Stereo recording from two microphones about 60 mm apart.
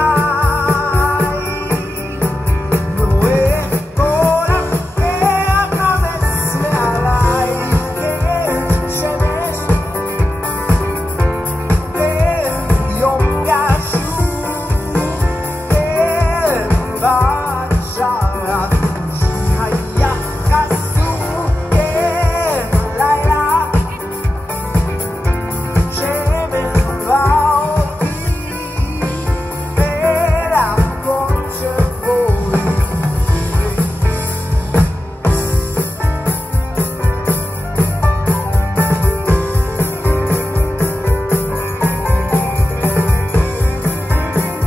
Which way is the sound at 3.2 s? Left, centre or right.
Left.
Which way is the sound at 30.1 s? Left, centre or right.
Left.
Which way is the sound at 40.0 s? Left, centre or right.
Left.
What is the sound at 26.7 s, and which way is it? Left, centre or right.
Music, left.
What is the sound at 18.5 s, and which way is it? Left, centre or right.
Music, left.